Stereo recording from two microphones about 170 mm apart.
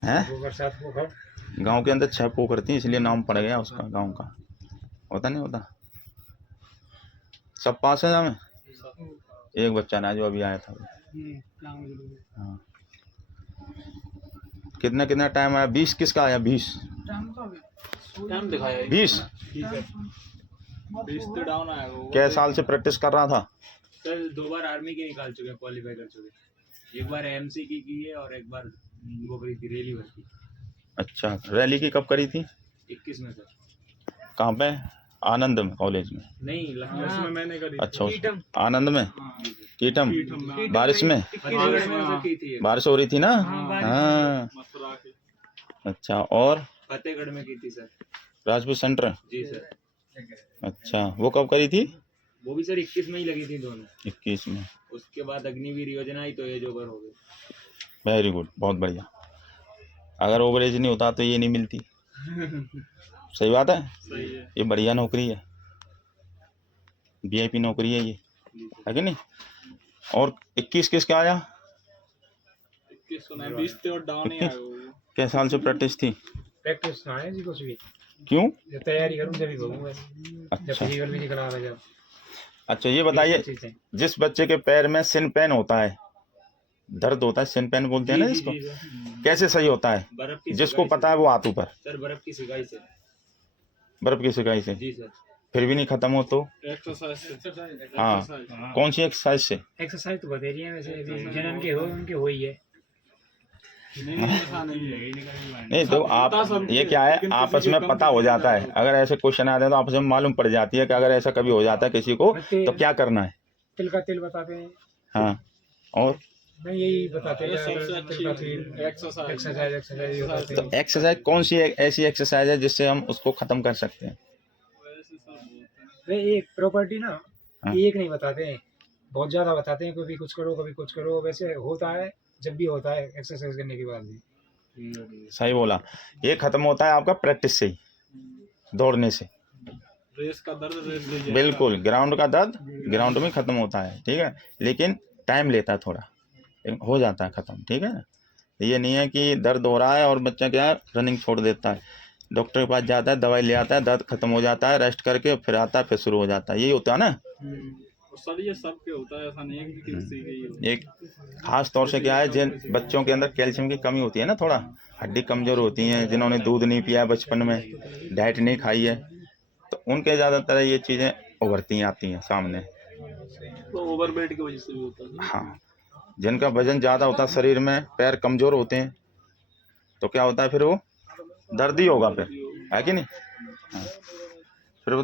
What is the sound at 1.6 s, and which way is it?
Speech, 75° left (ahead or behind).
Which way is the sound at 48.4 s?
30° left (ahead or behind).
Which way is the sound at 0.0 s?
80° left.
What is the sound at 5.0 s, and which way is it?
Speech, 55° left (ahead or behind).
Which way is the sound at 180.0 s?
65° left (ahead or behind).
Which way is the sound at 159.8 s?
50° left (ahead or behind).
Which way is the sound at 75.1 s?
75° left (ahead or behind).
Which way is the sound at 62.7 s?
25° left (ahead or behind).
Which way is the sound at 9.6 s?
70° left (ahead or behind).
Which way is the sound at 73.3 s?
35° left (ahead or behind).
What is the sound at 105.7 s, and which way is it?
Speech, 45° left (ahead or behind).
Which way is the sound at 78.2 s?
35° left (ahead or behind).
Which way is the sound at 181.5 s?
50° left (ahead or behind).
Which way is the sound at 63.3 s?
35° left (ahead or behind).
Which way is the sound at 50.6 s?
35° left (ahead or behind).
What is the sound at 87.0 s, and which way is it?
Speech, 45° left (ahead or behind).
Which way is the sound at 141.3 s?
50° left (ahead or behind).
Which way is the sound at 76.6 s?
25° left (ahead or behind).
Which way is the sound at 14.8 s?
70° left (ahead or behind).